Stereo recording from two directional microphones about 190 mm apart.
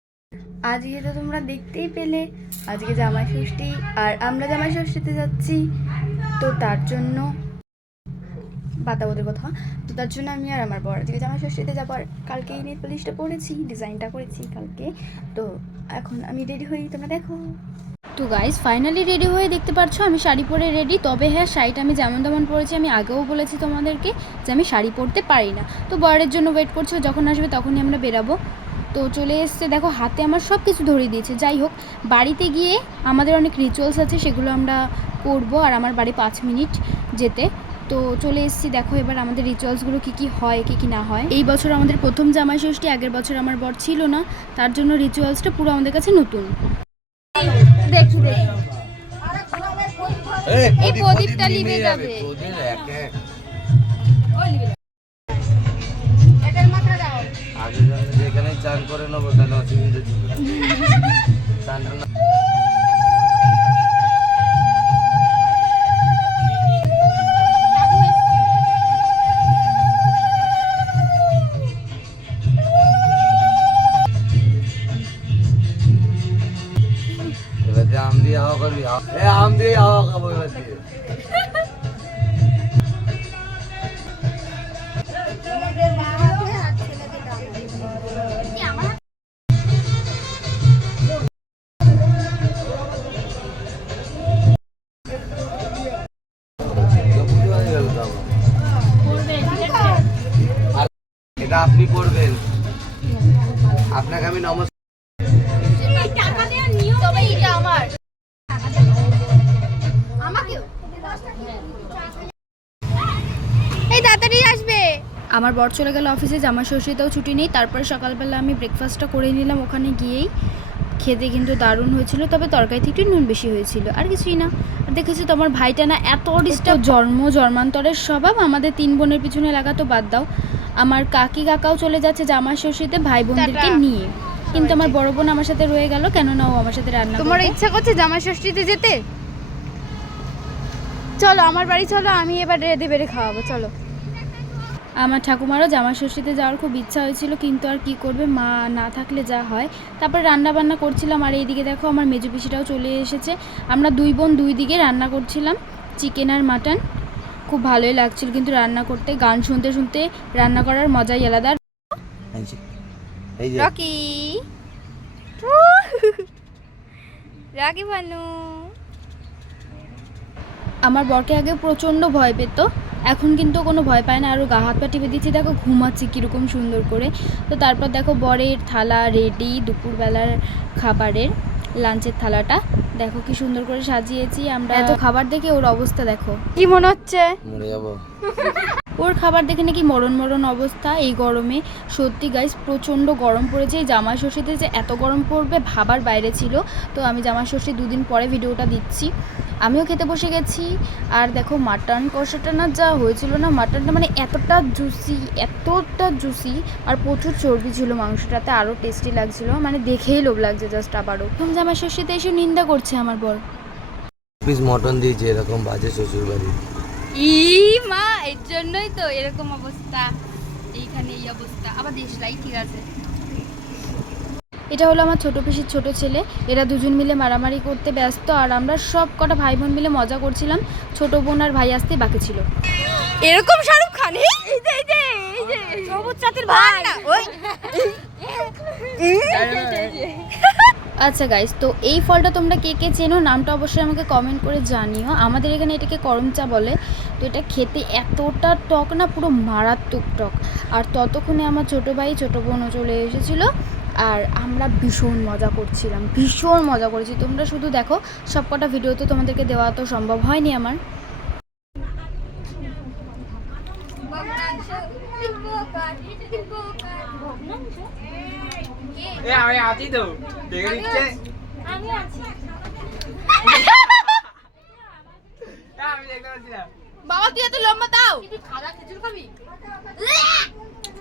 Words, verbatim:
আজকে তো তোমরা দেখতেই পেলে আজকে জামাই ষষ্ঠী, আর আমরা জামাই ষষ্ঠীতে যাচ্ছি। তো তার জন্য বাতা ওদের কথা তো তার জন্য আমি আর আমার বর আজকে জামাই ষষ্ঠীতে যাবো। আর কালকে এই নেল পলিশটা পরেছি, ডিজাইনটা করেছি কালকে। তো এখন আমি রেডি হই, তোমরা দেখো। তো গাইজ ফাইনালি রেডি হয়ে দেখতে পাচ্ছ আমি শাড়ি পরে রেডি। তবে হ্যাঁ, শাড়িটা আমি যেমন তেমন পরেছি। আমি আগেও বলেছি তোমাদেরকে যে আমি শাড়ি পরতে পারি না। তো বরের জন্য ওয়েট করছো, যখন আসবে তখনই আমরা বেরাবো। তো চলে এসছে, দেখো হাতে আমার সব কিছু ধরিয়ে দিয়েছে। যাই হোক, বাড়িতে গিয়ে আমাদের অনেক রিচুয়ালস আছে, সেগুলো আমরা করবো। আর আমার বাড়ি পাঁচ মিনিট যেতে। তো চলে এসেছি, দেখো এবার আমাদের রিচুয়ালসগুলো কী কী হয় কী কী না হয়। এই বছর আমাদের প্রথম জামাই ষষ্ঠী, আগের বছর আমার বর ছিল না, তার জন্য রিচুয়ালসটা পুরো আমাদের কাছে নতুন। দেখি দেখি এই প্রদীপটা লিবে যাবে। এটার মাথা দাও আগে জানলে যেখানে চান করে নেব, তাহলে অসুবিধা ছিল। চান না आम दिए हवा कर भी ए आम दिए हवा का बोल रही है। এটা আপনি করবেন, আপনাকে আমি নমস্কার। আমার বর চলে গেল অফিসে, জামাই ষষ্ঠীতেও ছুটি নেই। তারপরে সকালবেলা আমি ব্রেকফাস্টটা করে নিলাম ওখানে গিয়েই। খেতে কিন্তু দারুণ হয়েছিল, তবে তরকারিতে একটু নুন বেশি হয়েছিল, আর কিছুই না। আর দেখেছো তোমার ভাইটা না এত ডিস্টার্ব, জন্ম জন্মান্তরের স্বভাব। আমাদের তিন বোনের পিছনে লাগা তো বাদ দাও। আমার কাকি কাকাও চলে যাচ্ছে জামাই ষষ্ঠীতে ভাই বোনদেরকে নিয়ে, কিন্তু আমার বড় বোন আমার সাথে রয়ে গেল, কেননা ও আমার সাথে রান্না। তোমার ইচ্ছা করছে জামাই ষষ্ঠীতে যেতে? চলো আমার বাড়ি চলো, আমি এবার রেঁধে বেড়ে খাওয়াবো। চলো। আমার ঠাকুমারও জামাই ষষ্ঠীতে যাওয়ার খুব ইচ্ছা হয়েছিল, কিন্তু আর কি করবে, মা না থাকলে যা হয়। তারপরে রান্না বান্না করছিলাম। আর এইদিকে দেখো আমার মেজো পিসিটাও চলে এসেছে। আমরা দুই বোন দুই দিকে রান্না করছিলাম, চিকেন আর মাটন। খুব ভালোই লাগছিল কিন্তু রান্না করতে, গান শুনতে শুনতে রান্না করার মজাই আলাদা। রকি রাকি বানু আমার বরকে আগে প্রচণ্ড ভয় পেত, এখন কিন্তু কোনো ভয় পায় না। আরও গা হাত পা টিপে দিচ্ছি, দেখো ঘুমাচ্ছি কীরকম সুন্দর করে। তো তারপর দেখো বরের থালা রেডি, দুপুরবেলার খাবারের লাঞ্চের থালাটা দেখো কি সুন্দর করে সাজিয়েছি আমরা। এত খাবার দেখে ওর অবস্থা দেখো, কি মনে হচ্ছে মরে যাবো। ওর খাবার দেখে নাকি মরণ মরণ অবস্থা এই গরমে। সত্যি গাইস প্রচণ্ড গরম পড়েছে। এই জামাই ষষ্ঠীতে যে এত গরম পড়বে ভাবার বাইরে ছিল। তো আমি জামাই ষষ্ঠী দুদিন পরে ভিডিওটা দিচ্ছি। আমিও খেতে বসে গেছি। আর দেখো মাটন কষাটা না যা হয়েছিল না, মাটনটা মানে এতটা জুসি এতটা জুসি আর প্রচুর চর্বি ছিল মাংসটাতে, আরও টেস্টি লাগছিল, মানে দেখেই লোভ লাগছে জাস্ট। আবারও জামাই ষষ্ঠীতে এসে নিন্দা করছে আমার বর। পিস মটন দিয়েছে এরকম বাজে শ্বশুর বাড়ি। ই মা, এর জন্যই তো এরকম অবস্থা, এইখানে এই অবস্থা। আবার দেশলাই ঠিক আছে। এটা হলো আমার ছোটো পিসির ছোট ছেলে, এরা দুজন মিলে মারামারি করতে ব্যস্ত, আর আমরা সব কটা ভাই বোন মিলে মজা করছিলাম। ছোট বোন আর ভাই আসতে বাকি ছিল। এরকম শাহরুখ খান এই যে এই যে এই যে সবুজ চাঁদের ভাই না ওই। আচ্ছা গাইস, তো এই ফলটা তোমরা কে কে চেনো নামটা অবশ্যই আমাকে কমেন্ট করে জানিও। আমাদের এখানে এটাকে করম চা বলে। তো এটা খেতে এতটা টক না, পুরো মারাত্মক টক। আর ততক্ষণে আমার ছোটো ভাই ছোটো বোনও চলে এসেছিলো, আর আমরা ভীষণ মজা করছিলাম, ভীষণ মজা করেছি। তোমরা শুধু দেখো, সবকটা ভিডিও তো তোমাদেরকে দেওয়া তো সম্ভব হয়নি আমার। বাবা তুই এত লম্বা দাও, খাওয়া খিচুড়ি খাবি?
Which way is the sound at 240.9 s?
25° right (ahead or behind).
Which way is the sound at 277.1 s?
20° right (ahead or behind).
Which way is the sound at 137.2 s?
10° left (ahead or behind).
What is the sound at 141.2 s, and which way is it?
A woman's voice, 15° left (ahead or behind).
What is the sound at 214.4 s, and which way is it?
Speech, 20° left (ahead or behind).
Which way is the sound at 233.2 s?
Centre (ahead or behind).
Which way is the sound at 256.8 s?
20° right (ahead or behind).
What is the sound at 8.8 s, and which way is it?
A woman's voice, 10° left (ahead or behind).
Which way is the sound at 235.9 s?
10° right (ahead or behind).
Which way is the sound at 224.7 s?
25° right (ahead or behind).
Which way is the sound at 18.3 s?
25° right (ahead or behind).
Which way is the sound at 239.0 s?
10° right (ahead or behind).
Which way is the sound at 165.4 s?
10° right (ahead or behind).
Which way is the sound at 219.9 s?
15° right (ahead or behind).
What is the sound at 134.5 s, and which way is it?
A woman's voice, 30° right (ahead or behind).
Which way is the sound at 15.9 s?
15° left (ahead or behind).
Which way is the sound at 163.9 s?
30° right (ahead or behind).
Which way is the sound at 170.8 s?
30° right (ahead or behind).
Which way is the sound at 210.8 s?
15° right (ahead or behind).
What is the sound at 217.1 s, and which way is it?
A woman's voice, 5° left (ahead or behind).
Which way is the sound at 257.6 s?
25° right (ahead or behind).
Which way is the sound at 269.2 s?
25° left (ahead or behind).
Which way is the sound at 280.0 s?
20° left (ahead or behind).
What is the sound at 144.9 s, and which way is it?
A woman's voice, 30° right (ahead or behind).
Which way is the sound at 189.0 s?
30° right (ahead or behind).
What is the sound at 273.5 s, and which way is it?
Fowl, 5° right (ahead or behind).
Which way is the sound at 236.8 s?
5° left (ahead or behind).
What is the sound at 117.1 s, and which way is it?
A woman's voice, 45° right (ahead or behind).